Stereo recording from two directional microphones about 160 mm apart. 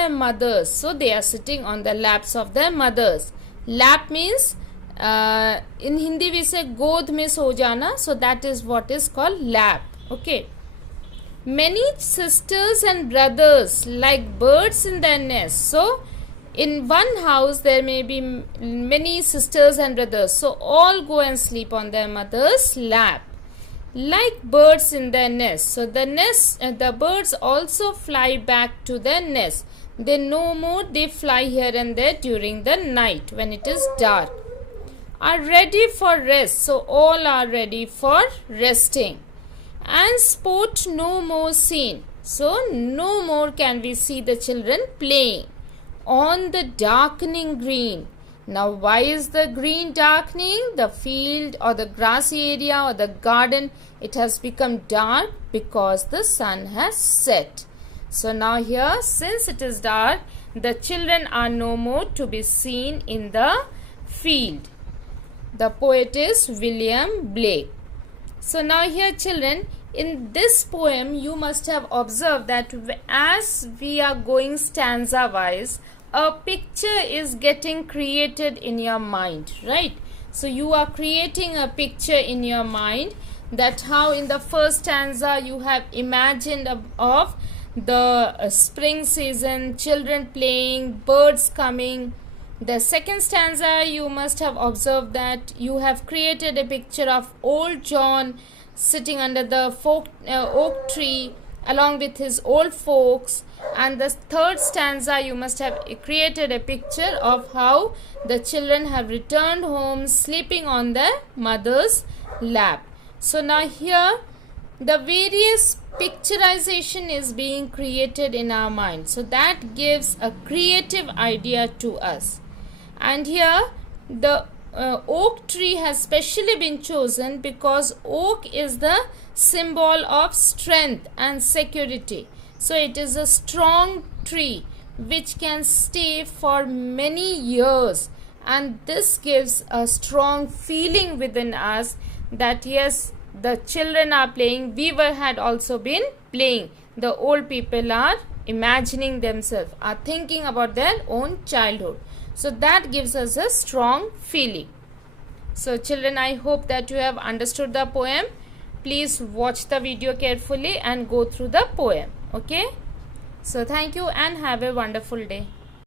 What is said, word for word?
mothers. So they are sitting on the laps of their mothers. Lap means uh, in Hindi we say गोद में सो जाना. So that is what is called lap. Okay. Many sisters and brothers like birds in their nest. So in one house there may be many sisters and brothers. So all go and sleep on their mother's lap. Like birds in their nest. So the nest, uh, the birds also fly back to their nest. They no more, they fly here and there during the night when it is dark. Are ready for rest. So all are ready for resting. And sport no more seen. So no more can we see the children playing on the darkening green. Now why is the green darkening? The field or the grassy area or the garden, it has become dark because the sun has set. So now here, since it is dark, the children are no more to be seen in the field. The poet is William Blake. So now here children, in this poem you must have observed that as we are going stanza wise, a picture is getting created in your mind, right? So you are creating a picture in your mind, that how in the first stanza you have imagined of, of the uh, spring season, children playing, birds coming. The second stanza you must have observed that you have created a picture of old John sitting under the folk, uh, oak tree along with his old folks. And the third stanza you must have created a picture of how the children have returned home sleeping on their mother's lap. So now here the various picturization is being created in our mind. So that gives a creative idea to us. And here the uh, oak tree has specially been chosen because oak is the symbol of strength and security. So it is a strong tree which can stay for many years, and this gives a strong feeling within us that yes, the children are playing, we were had also been playing. The old people are imagining themselves, are thinking about their own childhood. So that gives us a strong feeling. So children, I hope that you have understood the poem. Please watch the video carefully and go through the poem. Okay. So thank you and have a wonderful day.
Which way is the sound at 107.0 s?
30° right (ahead or behind).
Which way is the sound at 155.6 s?
Centre (ahead or behind).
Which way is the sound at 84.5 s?
5° left (ahead or behind).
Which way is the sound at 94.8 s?
35° right (ahead or behind).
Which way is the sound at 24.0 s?
30° left (ahead or behind).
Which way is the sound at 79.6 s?
40° left (ahead or behind).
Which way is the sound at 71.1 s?
35° left (ahead or behind).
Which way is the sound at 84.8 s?
10° right (ahead or behind).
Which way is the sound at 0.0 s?
35° left (ahead or behind).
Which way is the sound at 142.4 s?
10° right (ahead or behind).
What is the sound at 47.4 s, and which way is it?
A woman's voice, 30° left (ahead or behind).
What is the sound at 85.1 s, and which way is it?
A woman's voice, 20° right (ahead or behind).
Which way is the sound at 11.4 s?
35° left (ahead or behind).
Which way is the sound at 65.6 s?
25° left (ahead or behind).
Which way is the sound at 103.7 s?
20° right (ahead or behind).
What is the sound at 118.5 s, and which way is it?
A woman's voice, 35° right (ahead or behind).